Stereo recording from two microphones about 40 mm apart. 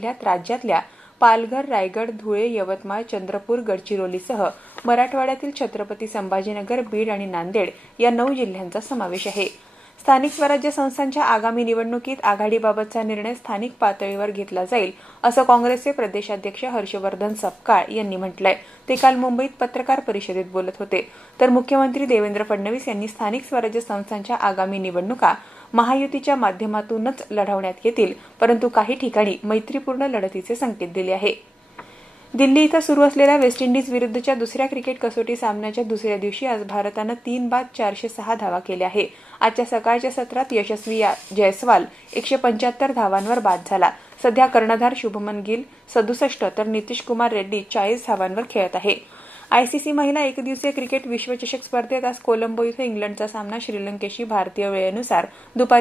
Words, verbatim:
जिल्ह्यात राज्यातल्या पालघर, रायगड, धुळे, यवतमाळ, चंद्रपूर, गडचिरोलीसह मराठवाड्यातील छत्रपती संभाजीनगर, बीड आणि नांदेड या नऊ जिल्ह्यांचा समावेश आहे. स्थानिक स्वराज्य संस्थांच्या आगामी निवडणुकीत आघाडीबाबतचा निर्णय स्थानिक पातळीवर घेतला जाईल, असं काँग्रेसचे प्रदेशाध्यक्ष हर्षवर्धन सपकाळ यांनी म्हटलंय. ते काल मुंबईत पत्रकार परिषदेत बोलत होते. तर मुख्यमंत्री देवेंद्र फडणवीस यांनी स्थानिक स्वराज्य संस्थांच्या आगामी निवडणुका महायुतीच्या माध्यमातूनच लढवण्यात येतील, परंतु काही ठिकाणी मैत्रीपूर्ण लढतीचे संकेत दिले आहे. दिल्ली इथं सुरू असलेल्या वेस्ट इंडिज विरुद्धच्या दुसऱ्या क्रिकेट कसोटी सामन्याच्या दुसऱ्या दिवशी आज भारतानं तीन बाद चारशे सहा धावा केल्या आहे. आजच्या सकाळच्या सत्रात यशस्वी जयस्वाल एकशे पंच्याहत्तर धावांवर बाद झाला. सध्या कर्णधार शुभमन गिल सदुसष्ट तर नितीश कुमार रेड्डी चाळीस धावांवर खेळत आहे. आयसीसी महिला एकदिवसीय क्रिकेट विश्वचषक स्पर्धेत आज कोलंबो इथं इंग्लंडचा सामना श्रीलंकेशी भारतीय वेळेनुसार दुपारी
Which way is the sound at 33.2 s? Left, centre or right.
Left.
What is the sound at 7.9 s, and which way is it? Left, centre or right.
A woman's voice, left.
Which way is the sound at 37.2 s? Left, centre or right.
Left.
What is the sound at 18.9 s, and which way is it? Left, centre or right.
A woman's voice, left.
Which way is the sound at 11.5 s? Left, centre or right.
Left.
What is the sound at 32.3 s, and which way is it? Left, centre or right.
A woman's voice, left.